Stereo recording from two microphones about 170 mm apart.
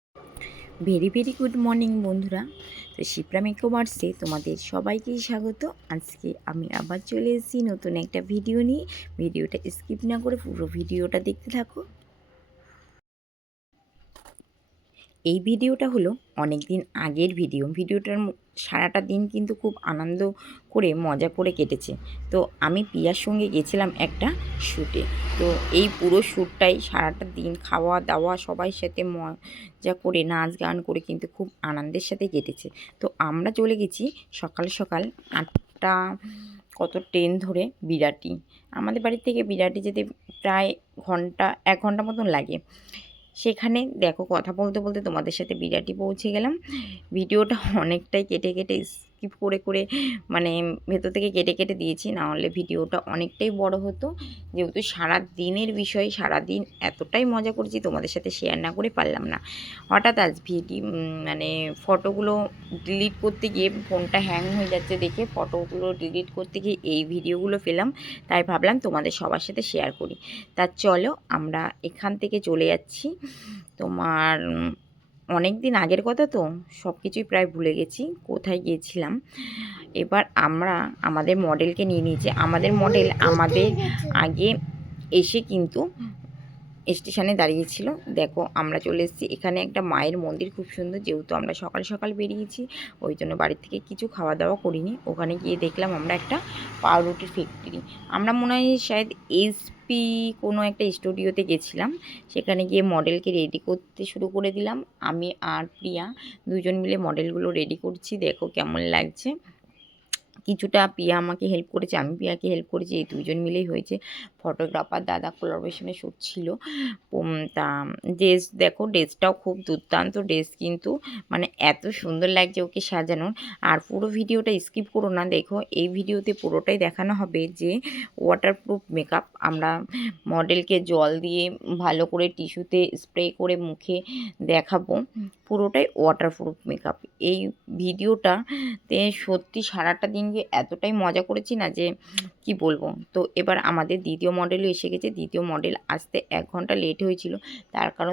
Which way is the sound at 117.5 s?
10° right (ahead or behind).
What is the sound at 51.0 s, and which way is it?
Speech, 40° left (ahead or behind).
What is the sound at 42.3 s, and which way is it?
Speech, 5° right (ahead or behind).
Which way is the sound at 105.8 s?
Centre (ahead or behind).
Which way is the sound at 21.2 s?
10° right (ahead or behind).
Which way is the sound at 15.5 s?
15° right (ahead or behind).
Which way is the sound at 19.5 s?
10° right (ahead or behind).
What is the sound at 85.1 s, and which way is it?
A woman's voice, 10° right (ahead or behind).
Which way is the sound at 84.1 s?
5° right (ahead or behind).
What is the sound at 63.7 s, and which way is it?
Speech, 5° left (ahead or behind).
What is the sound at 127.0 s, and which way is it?
Speech, 10° right (ahead or behind).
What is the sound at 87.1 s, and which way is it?
A woman's voice, 10° right (ahead or behind).